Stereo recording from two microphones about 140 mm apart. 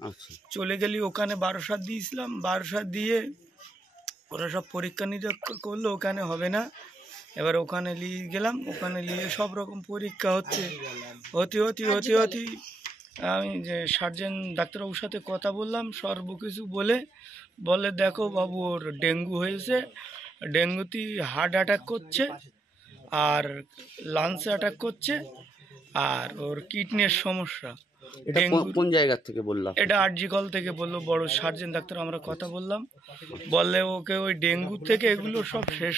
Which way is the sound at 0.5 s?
5° right (ahead or behind).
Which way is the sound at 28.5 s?
35° left (ahead or behind).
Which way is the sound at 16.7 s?
5° left (ahead or behind).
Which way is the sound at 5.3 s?
15° right (ahead or behind).